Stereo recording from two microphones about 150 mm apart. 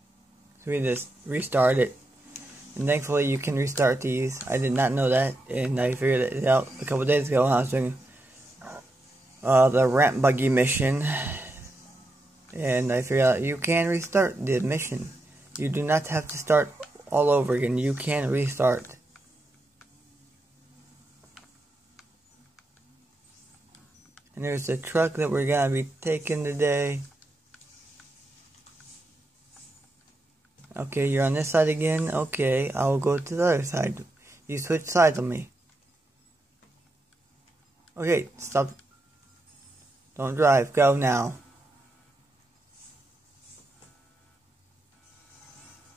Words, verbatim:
So we just restart it. And thankfully you can restart these. I did not know that, and I figured it out a couple days ago when I was doing uh, the ramp buggy mission. And I figured out you can restart the mission. You do not have to start all over again. You can restart. And there's the truck that we're going to be taking today. Okay, you're on this side again. Okay, I'll go to the other side. You switch sides on me. Okay, stop. Don't drive. Go now.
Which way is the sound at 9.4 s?
15° right (ahead or behind).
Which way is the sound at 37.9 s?
15° right (ahead or behind).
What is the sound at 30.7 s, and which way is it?
Speech, 15° right (ahead or behind).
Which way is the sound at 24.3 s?
15° right (ahead or behind).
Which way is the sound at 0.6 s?
15° right (ahead or behind).